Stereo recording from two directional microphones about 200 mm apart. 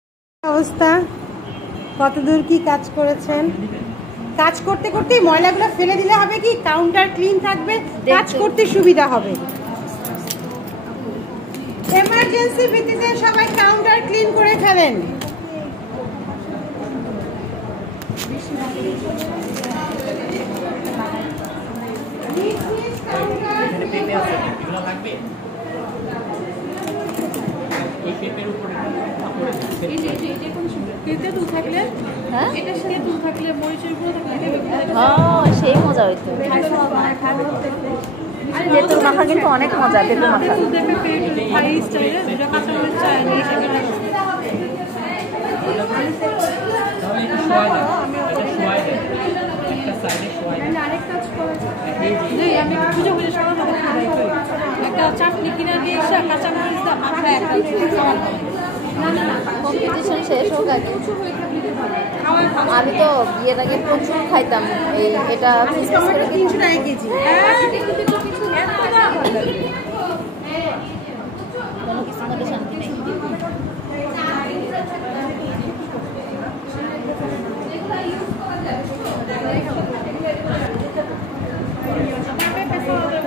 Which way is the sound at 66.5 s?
50° left (ahead or behind).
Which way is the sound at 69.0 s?
55° left (ahead or behind).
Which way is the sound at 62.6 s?
15° right (ahead or behind).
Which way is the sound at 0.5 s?
20° left (ahead or behind).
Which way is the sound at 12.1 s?
60° left (ahead or behind).